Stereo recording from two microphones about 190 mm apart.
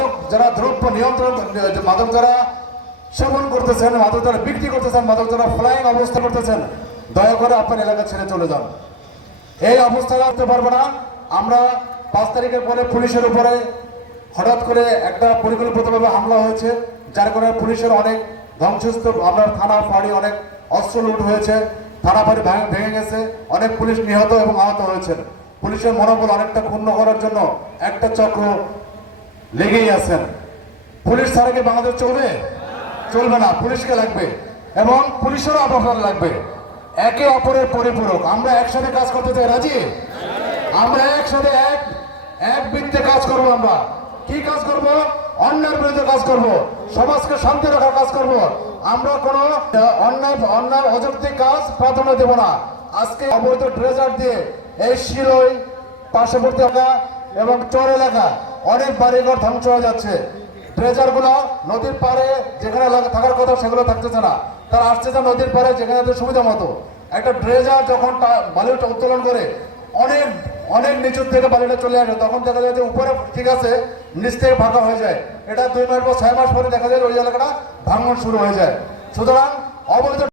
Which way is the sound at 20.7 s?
40° left (ahead or behind).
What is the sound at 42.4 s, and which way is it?
A man's voice, 60° left (ahead or behind).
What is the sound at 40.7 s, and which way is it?
A man's voice, 50° left (ahead or behind).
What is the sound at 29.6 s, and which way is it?
A man's voice, 45° left (ahead or behind).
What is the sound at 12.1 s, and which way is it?
A man's voice, 45° left (ahead or behind).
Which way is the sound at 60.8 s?
45° left (ahead or behind).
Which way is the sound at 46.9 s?
45° left (ahead or behind).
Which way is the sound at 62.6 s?
45° left (ahead or behind).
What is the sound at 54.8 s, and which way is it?
A man's voice, 40° left (ahead or behind).